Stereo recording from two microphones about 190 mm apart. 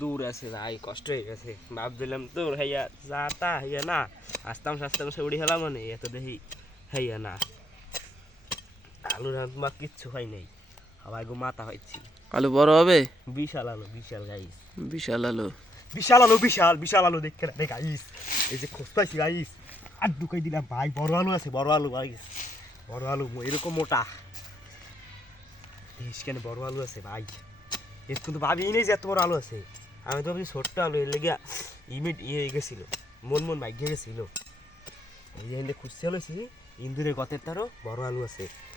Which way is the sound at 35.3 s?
20° left (ahead or behind).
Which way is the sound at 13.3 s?
15° left (ahead or behind).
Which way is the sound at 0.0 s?
10° left (ahead or behind).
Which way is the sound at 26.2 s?
10° left (ahead or behind).